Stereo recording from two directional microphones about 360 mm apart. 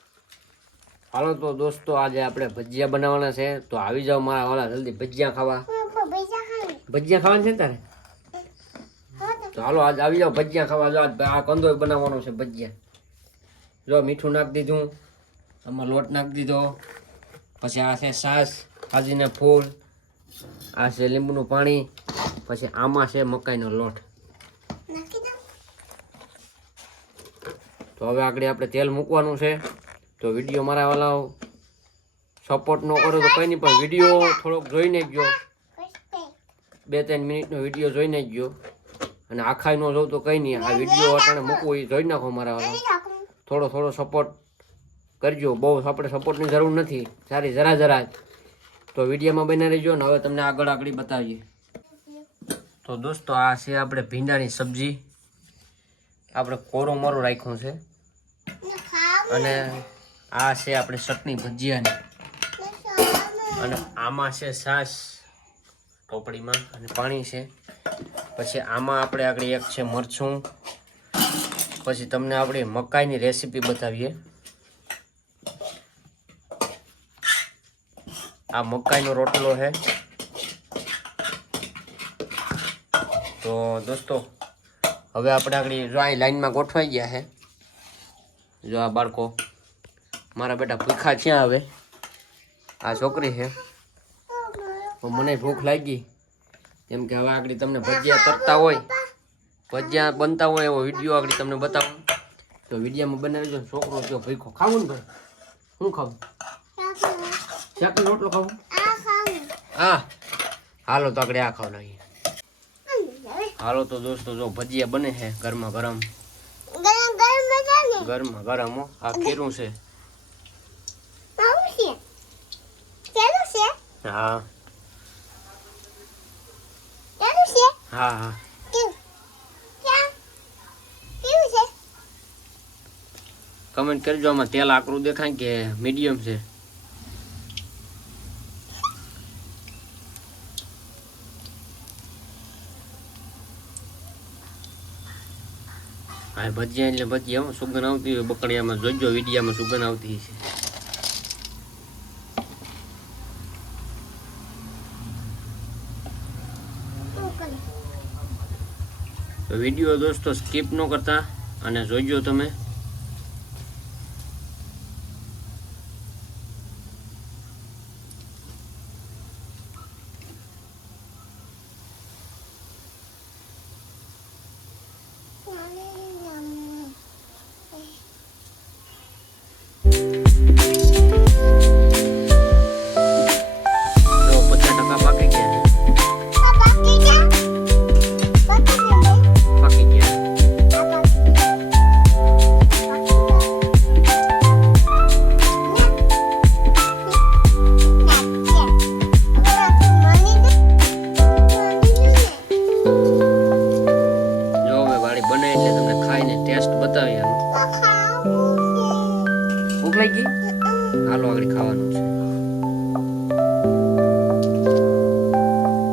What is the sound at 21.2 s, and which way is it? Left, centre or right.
Speech, centre.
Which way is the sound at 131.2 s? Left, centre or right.
Centre.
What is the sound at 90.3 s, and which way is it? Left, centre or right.
Speech, centre.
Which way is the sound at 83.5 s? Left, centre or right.
Centre.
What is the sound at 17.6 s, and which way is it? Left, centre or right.
Speech, centre.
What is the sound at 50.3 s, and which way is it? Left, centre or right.
Speech, centre.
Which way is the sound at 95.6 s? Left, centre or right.
Centre.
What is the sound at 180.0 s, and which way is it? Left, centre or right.
Music, centre.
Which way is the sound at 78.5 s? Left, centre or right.
Centre.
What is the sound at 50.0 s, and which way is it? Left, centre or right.
Speech, right.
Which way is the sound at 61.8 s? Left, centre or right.
Left.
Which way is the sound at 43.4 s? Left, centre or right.
Centre.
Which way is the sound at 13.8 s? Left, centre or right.
Centre.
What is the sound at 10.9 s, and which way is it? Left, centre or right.
Speech, right.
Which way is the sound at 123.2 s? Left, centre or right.
Centre.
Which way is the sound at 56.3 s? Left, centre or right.
Centre.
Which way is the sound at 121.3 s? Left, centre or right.
Left.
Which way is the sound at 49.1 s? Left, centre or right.
Centre.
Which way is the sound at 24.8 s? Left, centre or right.
Right.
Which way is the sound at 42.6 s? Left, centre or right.
Left.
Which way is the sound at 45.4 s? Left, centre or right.
Centre.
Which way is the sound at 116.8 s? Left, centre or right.
Centre.